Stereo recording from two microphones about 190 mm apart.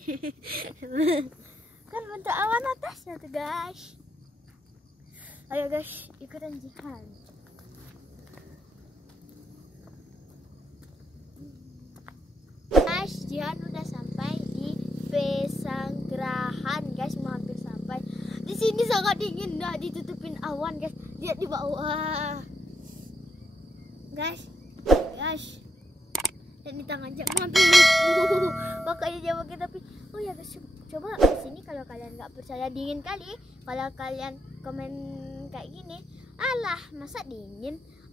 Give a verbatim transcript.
Kan bentuk awan atasnya tuh guys. Ayo guys, ikutan Jihan. Guys, Jihan udah sampai di Pesanggerahan guys, mau hampir sampai. Di sini sangat dingin, dah ditutupin awan guys. Lihat di bawah. Guys, guys. Dan di tangan Jack ngambil lupu. Makanya dia pakai tapi oh ya guys, coba di sini kalau kalian nggak percaya dingin kali. Kalau kalian komen kayak gini, alah masa dingin.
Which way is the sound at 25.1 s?
70° right (ahead or behind).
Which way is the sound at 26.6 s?
60° right (ahead or behind).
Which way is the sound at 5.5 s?
10° right (ahead or behind).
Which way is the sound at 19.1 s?
Centre (ahead or behind).